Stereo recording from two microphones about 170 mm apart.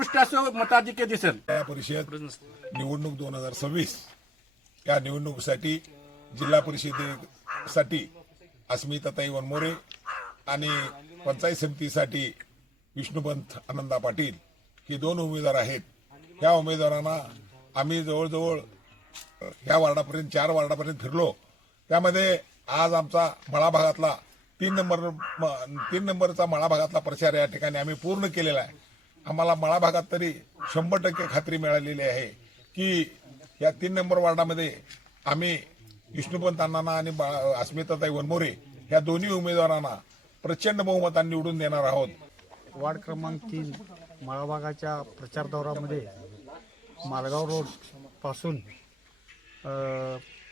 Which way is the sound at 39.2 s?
40° right (ahead or behind).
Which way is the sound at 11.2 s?
30° right (ahead or behind).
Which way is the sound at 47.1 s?
Centre (ahead or behind).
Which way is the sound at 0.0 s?
15° right (ahead or behind).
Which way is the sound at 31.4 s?
35° right (ahead or behind).